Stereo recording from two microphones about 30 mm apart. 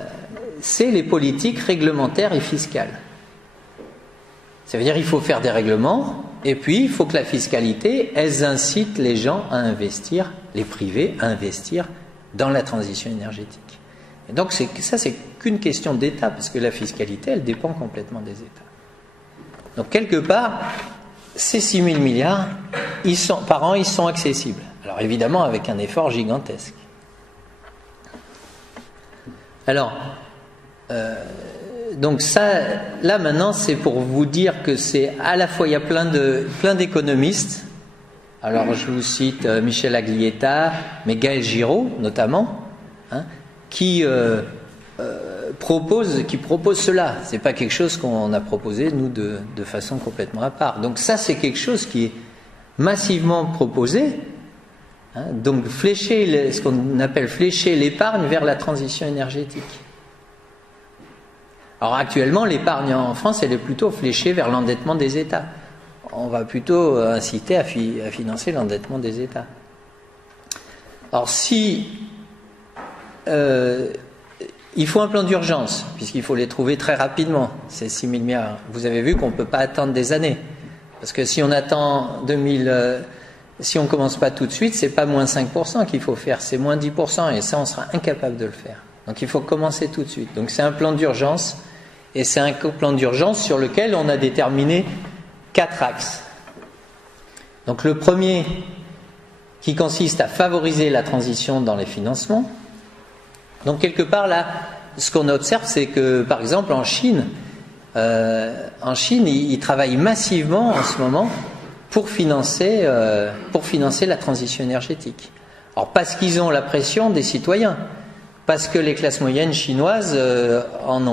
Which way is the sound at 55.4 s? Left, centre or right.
Centre.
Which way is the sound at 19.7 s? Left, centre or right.
Centre.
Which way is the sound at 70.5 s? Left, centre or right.
Left.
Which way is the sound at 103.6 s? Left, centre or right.
Centre.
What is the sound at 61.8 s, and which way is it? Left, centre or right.
A man's voice, centre.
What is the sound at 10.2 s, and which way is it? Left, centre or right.
Speech, centre.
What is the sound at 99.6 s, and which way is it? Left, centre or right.
Speech, centre.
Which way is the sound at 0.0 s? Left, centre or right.
Centre.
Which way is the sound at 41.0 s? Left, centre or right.
Centre.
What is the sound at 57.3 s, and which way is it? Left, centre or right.
A man's voice, centre.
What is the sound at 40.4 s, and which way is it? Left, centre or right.
Speech, centre.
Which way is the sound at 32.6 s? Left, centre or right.
Centre.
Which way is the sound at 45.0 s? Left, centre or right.
Centre.